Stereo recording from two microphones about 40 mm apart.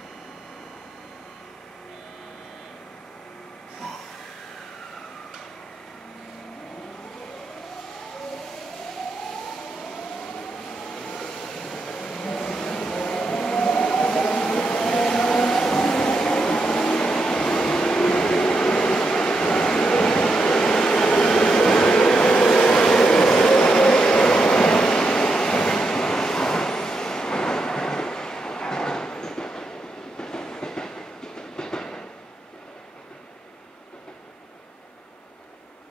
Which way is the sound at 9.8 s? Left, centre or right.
Centre.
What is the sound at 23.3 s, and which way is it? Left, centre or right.
Vehicle, left.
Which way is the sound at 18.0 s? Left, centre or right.
Centre.